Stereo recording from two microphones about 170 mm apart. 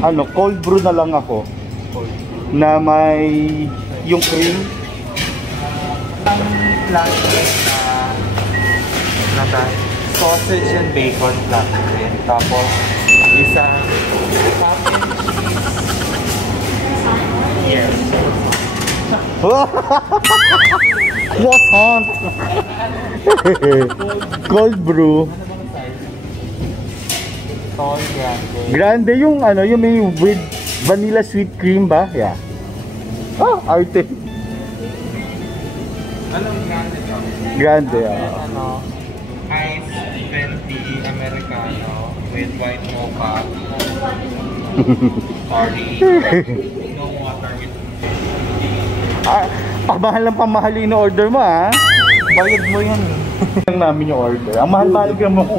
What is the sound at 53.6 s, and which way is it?
Speech, centre (ahead or behind).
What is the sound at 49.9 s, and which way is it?
Speech, 15° right (ahead or behind).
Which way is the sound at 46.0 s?
5° right (ahead or behind).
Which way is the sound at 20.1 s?
Centre (ahead or behind).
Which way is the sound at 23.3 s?
Centre (ahead or behind).